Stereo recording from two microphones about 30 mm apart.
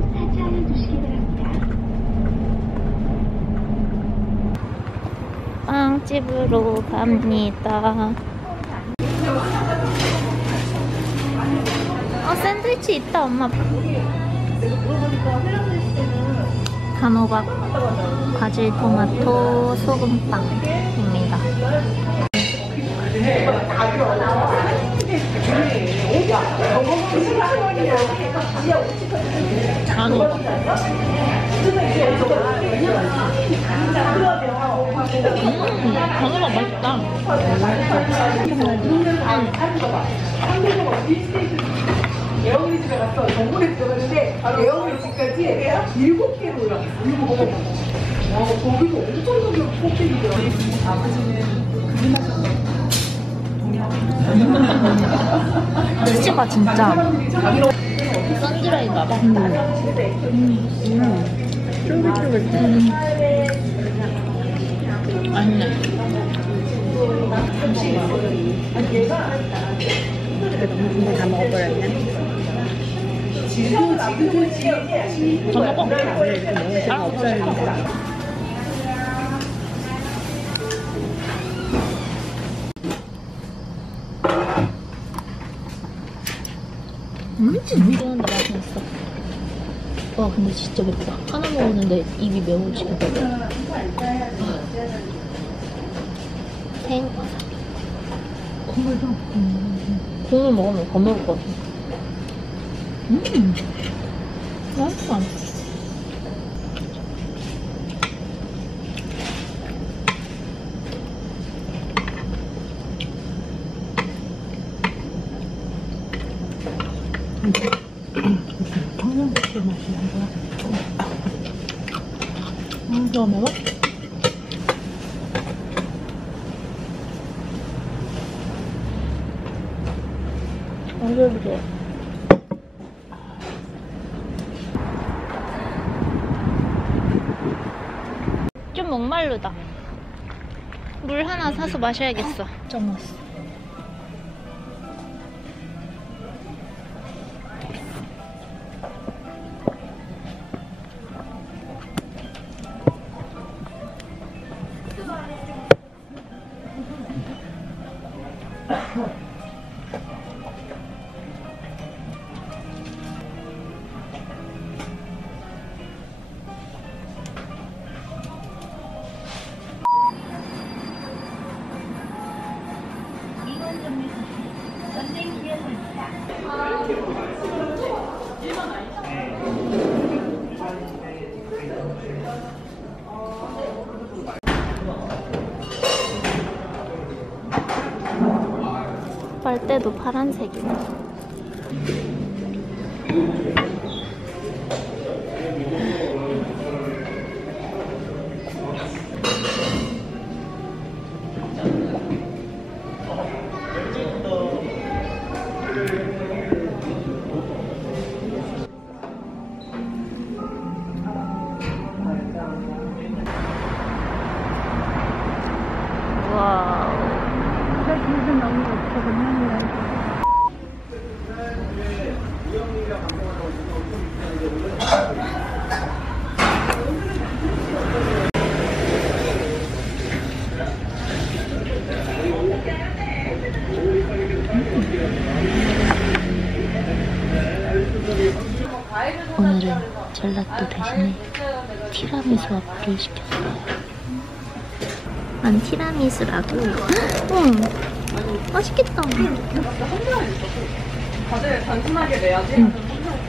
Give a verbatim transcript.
빵집으로 갑니다. 어, 샌드위치 있다, 엄마. 단호박, 바질 토마토, 소금빵입니다. 단호박. 음, 단호박 맛있다. 예영이 집에 갔어. 정문에 들어갔는데 예영이 집까지 일곱 개로 올라갔어. 일곱 개. 와, 거기도 엄청 높은 꼭대기더라고. 아버지는 그림 하셨네. 치즈가 진짜 썬드라인가 봐. 음. 음. 쫄깃쫄깃. 음. 맛있네. 근데 다 먹어버렸네. 더 먹어. 먹을 수가 없었는데. 음, 진짜 맛있어. 와, 근데 진짜 맵다. 하나 먹었는데 입이 매워지겠다. 생. 국물도. 음. 국물 먹으면 더 먹을 것 같아. 음, 맛있어. 청양고추 맛이 난 거야. 음, 너무 매워? 완전 부드러워. 좀 목마르다. 물 하나 사서 마셔야겠어. 좀 맛있어. 빨대도 파란색이네. 와우. 오늘은 젤라또 대신에 티라미수 와플을 시켰어요. 난 티라미수라고. 응, 맛있겠다. 과제를 단순하게 내야지. 응.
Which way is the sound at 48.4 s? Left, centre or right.
Centre.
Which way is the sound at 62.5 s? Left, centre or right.
Centre.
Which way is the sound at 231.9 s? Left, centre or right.
Centre.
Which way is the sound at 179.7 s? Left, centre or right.
Right.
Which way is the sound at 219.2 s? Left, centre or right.
Centre.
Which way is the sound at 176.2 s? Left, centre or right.
Centre.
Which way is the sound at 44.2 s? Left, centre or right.
Centre.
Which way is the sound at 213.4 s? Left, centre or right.
Centre.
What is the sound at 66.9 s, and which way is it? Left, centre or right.
Vehicle, centre.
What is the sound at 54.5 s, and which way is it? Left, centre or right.
Chatter, right.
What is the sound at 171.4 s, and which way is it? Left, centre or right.
Vehicle, centre.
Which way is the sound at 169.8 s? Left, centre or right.
Centre.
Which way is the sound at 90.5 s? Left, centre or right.
Centre.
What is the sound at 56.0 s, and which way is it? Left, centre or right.
Speech, centre.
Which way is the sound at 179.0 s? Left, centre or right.
Centre.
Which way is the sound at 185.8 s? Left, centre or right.
Left.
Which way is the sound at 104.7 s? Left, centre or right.
Centre.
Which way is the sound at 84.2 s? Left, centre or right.
Centre.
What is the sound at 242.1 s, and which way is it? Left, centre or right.
Speech, centre.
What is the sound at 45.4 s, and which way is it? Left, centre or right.
Speech, centre.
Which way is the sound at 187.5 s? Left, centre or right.
Left.